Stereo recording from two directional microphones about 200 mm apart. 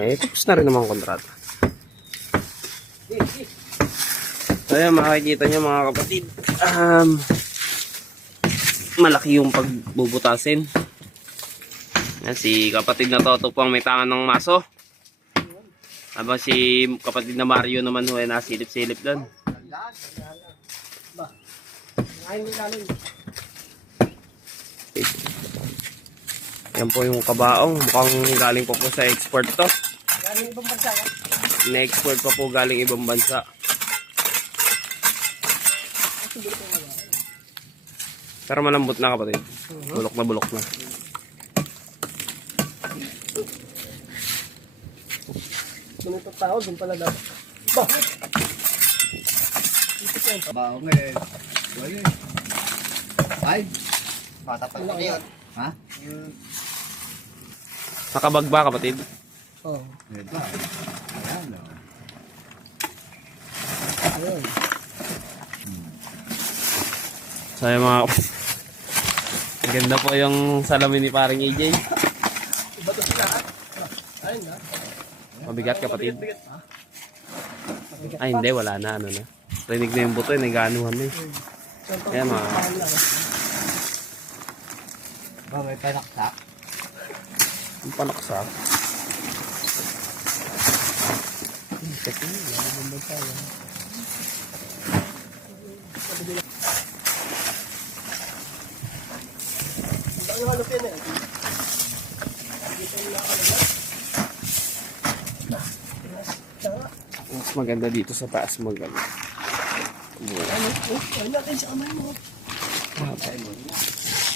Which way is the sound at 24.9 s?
15° left (ahead or behind).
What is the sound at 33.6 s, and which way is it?
Cutlery, centre (ahead or behind).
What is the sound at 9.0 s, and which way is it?
Speech, 5° left (ahead or behind).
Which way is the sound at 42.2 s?
10° right (ahead or behind).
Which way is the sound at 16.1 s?
Centre (ahead or behind).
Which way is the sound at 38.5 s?
10° left (ahead or behind).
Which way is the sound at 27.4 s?
15° left (ahead or behind).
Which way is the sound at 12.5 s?
5° left (ahead or behind).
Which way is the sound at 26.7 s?
5° left (ahead or behind).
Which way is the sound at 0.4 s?
10° left (ahead or behind).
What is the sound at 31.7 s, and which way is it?
Speech, 15° left (ahead or behind).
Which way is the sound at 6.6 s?
20° left (ahead or behind).